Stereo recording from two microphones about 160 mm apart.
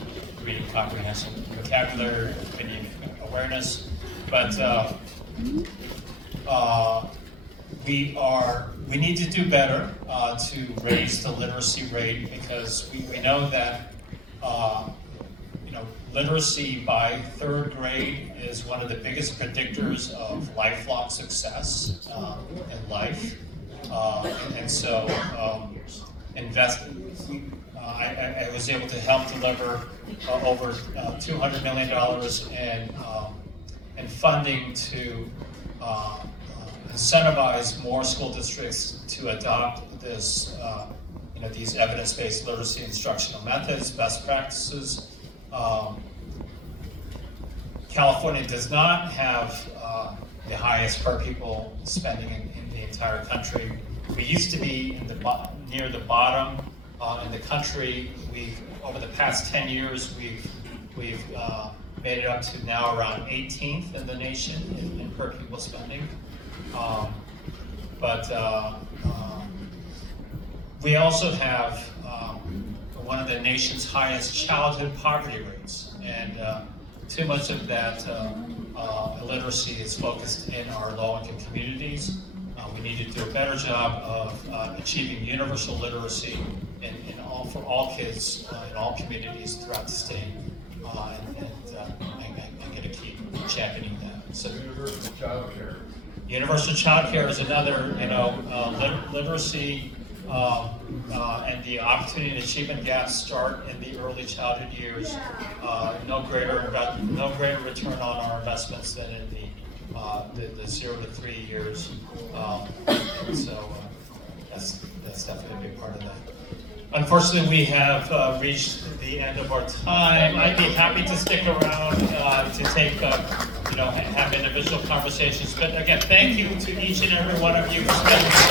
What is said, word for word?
creating comprehensive vocabulary, creating awareness. But uh, uh, we are we need to do better uh, to raise the literacy rate, because we, we know that uh, you know literacy by third grade is one of the biggest predictors of lifelong success uh, in life, uh, and, and so um, invest. Uh, I, I was able to help deliver uh, over uh, two hundred million dollars in um, in funding to uh, incentivize more school districts to adopt this, uh, you know, these evidence-based literacy instructional methods, best practices. Um, California does not have uh, the highest per pupil spending in, in the entire country. We used to be in the near the bottom uh, in the country. We've over the past ten years we've we've uh, made it up to now around eighteenth in the nation in, in per pupil spending. Um, but uh, uh, we also have um, one of the nation's highest childhood poverty rates, and uh, too much of that uh, uh, illiteracy is focused in our low-income communities. Uh, we need to do a better job of uh, achieving universal literacy in, in all, for all kids uh, in all communities throughout the state, uh, and, and uh, I'm, I'm going to keep championing that. So, universal child care. Universal child care is another, you know, uh, lit literacy uh, uh, and the opportunity and achievement gaps start in the early childhood years. Uh, no greater no greater return on our investments than in the uh, the, the zero to three years. Um, so uh, that's that's definitely a big part of that. Unfortunately, we have uh, reached the end of our time. I'd be happy to stick around uh, to take, uh, you know, have individual conversations. But again, thank you to each and every one of you for spending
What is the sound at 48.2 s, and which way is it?
A man's voice, 40° right (ahead or behind).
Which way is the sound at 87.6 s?
40° right (ahead or behind).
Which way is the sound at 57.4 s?
40° right (ahead or behind).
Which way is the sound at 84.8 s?
40° right (ahead or behind).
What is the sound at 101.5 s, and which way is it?
A man's voice, 40° right (ahead or behind).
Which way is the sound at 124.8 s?
40° right (ahead or behind).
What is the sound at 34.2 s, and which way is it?
A man's voice, 40° right (ahead or behind).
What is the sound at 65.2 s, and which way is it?
A man's voice, 45° right (ahead or behind).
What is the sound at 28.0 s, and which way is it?
A man's voice, 40° right (ahead or behind).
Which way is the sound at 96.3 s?
40° right (ahead or behind).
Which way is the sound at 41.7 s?
40° right (ahead or behind).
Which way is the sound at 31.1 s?
40° right (ahead or behind).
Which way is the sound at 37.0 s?
40° right (ahead or behind).